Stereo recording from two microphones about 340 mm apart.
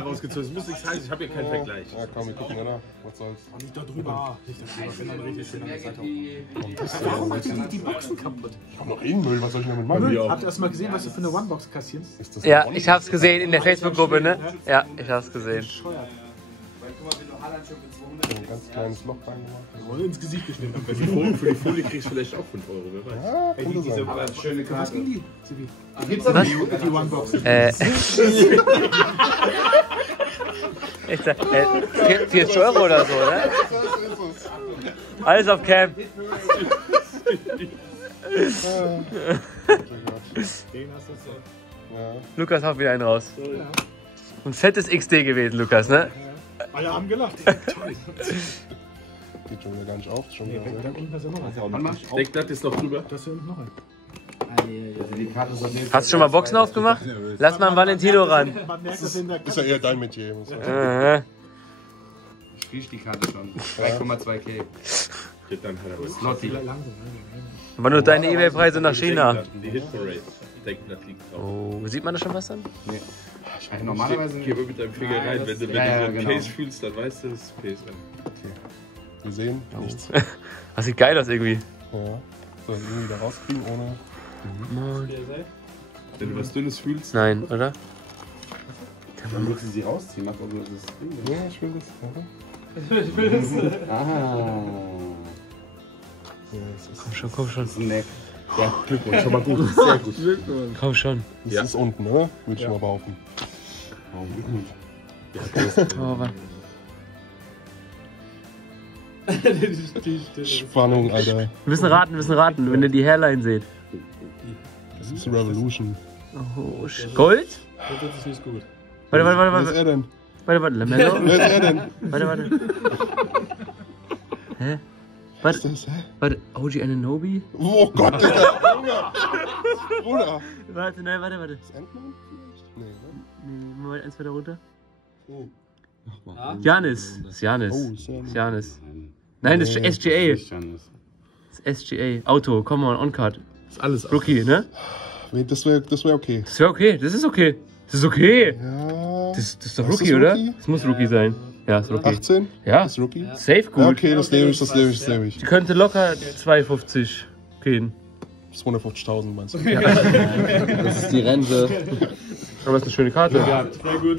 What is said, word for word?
rausgezogen. Das muss nichts heißen, ich habe hier keinen oh. Vergleich. Ja komm, wir gucken ja nach. Was soll's? Oh, nicht da drüber. Nicht da drüber, wenn dann richtig schön an der Seite auf. Warum macht ihr die, die Boxen kaputt? Ich hab noch eh Müll, was soll ich damit machen? Müll. Habt ihr erst mal gesehen, was du für eine One-Box kassierst? Ist das ja, ich hab's gesehen in der Facebook-Gruppe, ne? Ja, ich hab's gesehen. Bescheuert. Ein ganz kleines Loch reingemacht. Ins Gesicht geschnitten. Für die Folie, für die Folie kriegst du vielleicht auch fünf Euro, wer weiß. Ja, Ey, die, diese, aber schöne Karte. Was ging die? Die gibt's auch die, die One-Box. Äh. Ich sag, äh, vierzig Euro oder so, ne? Alles auf Cam. Den hast du so. Ja. Lukas haut wieder einen raus. So, ja. Ein fettes X D gewesen, Lukas, ne? Ja. Alle haben gelacht. Geht schon wieder gar nicht auf. Schon nee, wieder da unten ist ja noch was. Deckblatt ist noch drüber. Das hier unten noch ein. Hast du schon mal Boxen aufgemacht? Lass mal einen Valentino ran. Das ist, ist ja eher dein Metier. Ja. Ich rieche die Karte schon. drei Komma zwei K. Aber nur deine eBay-Preise nach China. Die Hitparade. Deckblatt liegt drauf. Oh, sieht man da schon was dann? Nee. Also normalerweise hier mit deinem Finger rein. Wenn du, wenn ja, du so einen genau. Case fühlst, dann weißt du, das ist Case. Okay. Wir sehen nichts. Das sieht geil aus irgendwie. Ja. So, irgendwie da rauskriegen ohne. Mhm. Wenn du was Dünnes fühlst. Nein, oder? Dann musst du sie rausziehen. Mach auch nur das Ding. Ja, ich will das. Ich will das. Ah. Ja, das ist komm schon, komm schon. Das ist ein Neck. Ja, Glückwunsch, schon mal gut. Sehr gut. Komm schon. Das ja. ist unten, ne? Würde ich ja. mal behaupten. Oh, gut. Ja, oh, Spannung, Alter. Wir müssen raten, wir müssen raten, wenn ihr die Hairline seht. Das ist Revolution. Oh, Gold? Das ist nicht gut. Warte, warte, warte. Wer ist er denn? Warte, warte, Lamello? Wer ist er denn? Warte, warte. Hä? Was ist das, hä? Warte, O G Anunoby? Oh Gott, Digga! Bruder! Warte, nein, warte, warte. Ist Ant-Man vielleicht? Nee, ne? Nee, mal eins weiter runter. Oh. Giannis. Das ist Giannis. Oh, ist Giannis. Giannis. Nein, das ist S G A. Das ist S G A. Auto, come on, on-card. Das ist alles Rookie, ne? Das wäre das wär okay. Das wäre okay, das ist okay. Das ist okay. Ja. Das, das ist doch Rookie, oder? Das muss Rookie sein. Ja, ist Rookie. achtzehn? Ja. Das ist Rookie? Safe gut. Ja, okay, das nehme ich, das nehme ich, das nehme ich. Die könnte locker zweihundertfünfzig gehen. zweihundertfünfzigtausend meinst du? Ja. Das ist die Rente. Aber das ist eine schöne Karte. Ja, sehr gut.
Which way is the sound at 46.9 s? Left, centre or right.
Left.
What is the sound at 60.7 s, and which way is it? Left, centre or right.
Speech, centre.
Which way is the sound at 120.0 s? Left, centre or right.
Centre.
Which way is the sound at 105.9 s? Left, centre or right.
Centre.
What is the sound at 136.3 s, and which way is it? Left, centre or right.
A man's voice, left.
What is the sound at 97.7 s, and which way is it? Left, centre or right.
A man's voice, left.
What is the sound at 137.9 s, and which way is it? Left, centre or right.
A man's voice, left.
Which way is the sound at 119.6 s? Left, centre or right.
Left.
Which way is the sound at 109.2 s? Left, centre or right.
Left.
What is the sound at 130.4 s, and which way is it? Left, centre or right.
Speech, centre.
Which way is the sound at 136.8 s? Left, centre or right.
Centre.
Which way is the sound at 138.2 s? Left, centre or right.
Centre.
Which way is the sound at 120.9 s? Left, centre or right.
Left.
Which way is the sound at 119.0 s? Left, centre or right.
Centre.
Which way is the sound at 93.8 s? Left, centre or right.
Left.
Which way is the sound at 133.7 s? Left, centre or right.
Centre.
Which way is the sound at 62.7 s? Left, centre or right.
Left.